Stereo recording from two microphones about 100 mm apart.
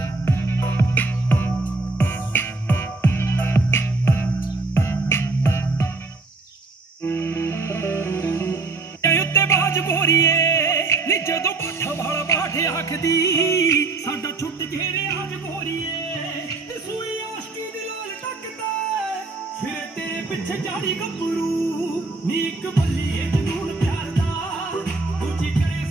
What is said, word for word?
जारी गब्बरू नीक बल्ली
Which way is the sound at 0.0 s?
25° left (ahead or behind).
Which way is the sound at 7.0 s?
25° left (ahead or behind).